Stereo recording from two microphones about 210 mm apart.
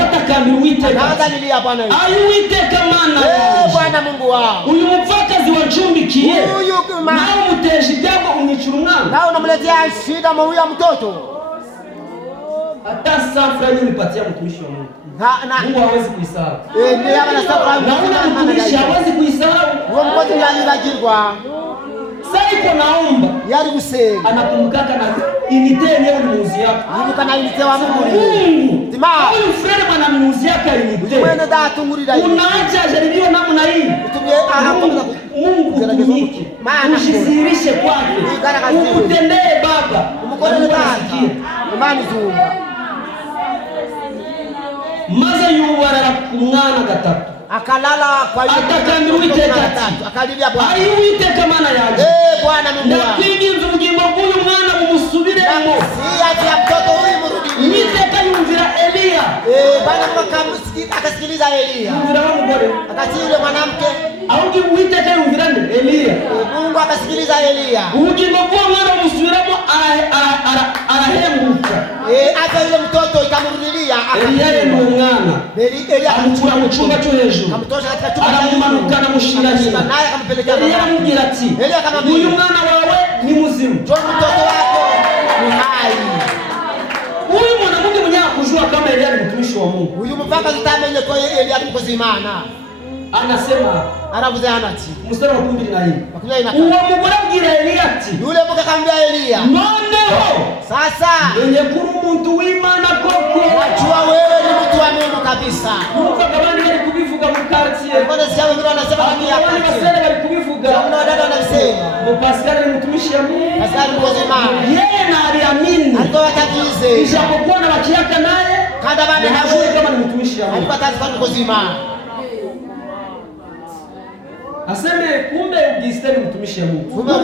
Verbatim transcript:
Nataka niuite. Naanza nilia Bwana. Ayuite kamana. Eh Bwana Mungu wao. Uyu mfakazi wa chumbikiye. Uyu kuma. Nao muteje byabo umwicurumwana. Nao unamletea shida mwa huyo mtoto. Hata safra yule nipatia mtumishi wa Mungu. Mungu hawezi kuisahau. Eh ndio hapa na safra. Naona mtumishi hawezi kuisahau. Huyo mtoto ndiye alibajirwa. Sasa ipo naomba. Yari kusema. Anakumukaka na inite yenyewe ni muuzi yako. Mungu kana inite wa Mungu. Mungu. Tima. Huyu frere bwana muuzi yako inite. Mwene da tungurira hii. Unaacha jaribio namna hii. Utumie anakomeza Mungu. Maana ushizirishe kwake. Ukutendee baba. Umkone ndani. Imani tu. Maza yuwarara kumwana gatatu. Akalala kwa hiyo atakambi uiteka tatu akalilia Bwana ayuiteka maana yaje eh Bwana Mungu wangu ndakwinginze ubugingo bw'uyu mwana mumusubiremo si ati ya mtoto huyu mrudi uiteka yumvira Elia eh Bwana akamsikiza akasikiliza Elia yumvira wangu bora akatile mwanamke auki uiteka yumvira Elia Mungu akasikiliza Elia ubugingo bw'uyu mwana mumusubiremo arahembuka eh hata yule mtoto ikamrudilia Elia ni mwana Elia amchukua mu chumba cyo hejuru kamtosha katika chumba aramumanuka na mushirahira naye akampelekea Elia amubwira ati Elia akamwambia uyu mwana wawe ni muzimu jo mtoto wako ni hai uyu mwanamke mwenye akujua kama Elia ni mtumishi wa Mungu uyu mpaka zitamenye kwa Elia alikozimana anasema anavuza ati mstari wa kumi na nne uwo mugore abwira Elia ati yule mke akamwambia Elia noneho sasa yenye kuri umuntu w'Imana koko wajua wewe ni mtu wa Mungu kabisa Mungu akabandi bali kubivuga mu quartier mbona sio wengine wanasema haki ya quartier bali kubivuga kuna wadada wanasema mu Pascal ni mtumishi wa Mungu Pascal ni wazimana yeye na aliamini alikuwa tatizo ishapokuwa na wakiaka naye kada bali hajui kama ni mtumishi wa Mungu alikuwa tatizo kwa kuzimana aseme kumbe Augustine mtumishi wa Mungu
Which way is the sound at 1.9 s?
30° right (ahead or behind).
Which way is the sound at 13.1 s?
35° right (ahead or behind).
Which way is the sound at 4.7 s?
30° right (ahead or behind).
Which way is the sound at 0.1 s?
30° right (ahead or behind).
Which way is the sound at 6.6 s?
10° left (ahead or behind).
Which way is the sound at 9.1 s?
10° left (ahead or behind).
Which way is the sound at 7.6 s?
30° right (ahead or behind).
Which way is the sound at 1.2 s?
10° left (ahead or behind).